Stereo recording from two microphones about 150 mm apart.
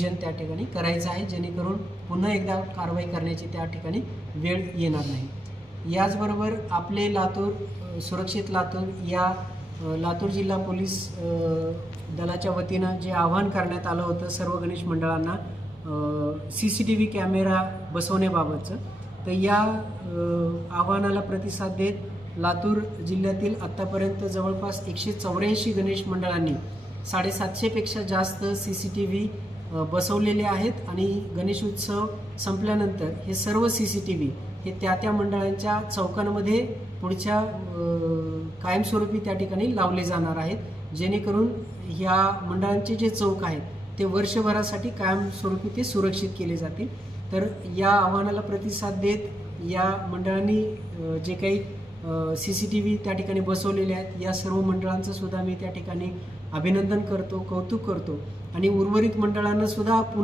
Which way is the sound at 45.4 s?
15° right (ahead or behind).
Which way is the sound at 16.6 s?
10° right (ahead or behind).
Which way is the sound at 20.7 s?
10° right (ahead or behind).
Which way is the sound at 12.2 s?
10° right (ahead or behind).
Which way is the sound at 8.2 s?
40° right (ahead or behind).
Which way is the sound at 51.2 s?
5° right (ahead or behind).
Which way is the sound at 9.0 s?
5° right (ahead or behind).